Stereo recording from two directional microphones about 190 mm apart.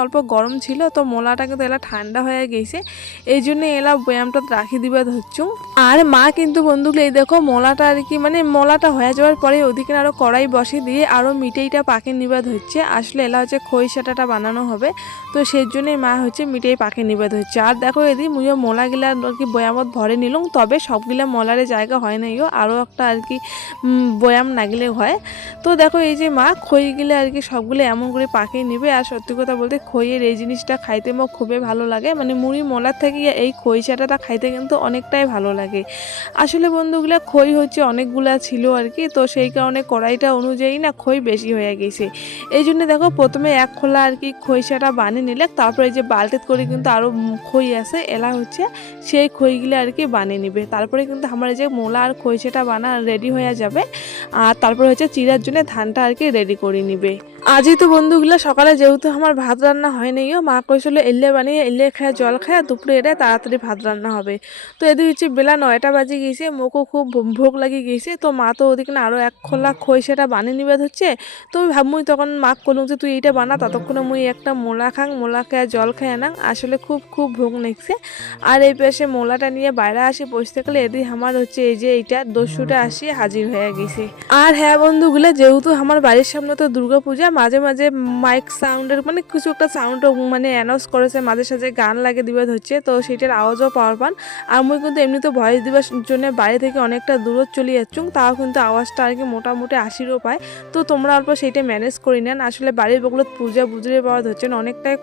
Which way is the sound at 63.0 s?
40° left (ahead or behind).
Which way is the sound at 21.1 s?
40° left (ahead or behind).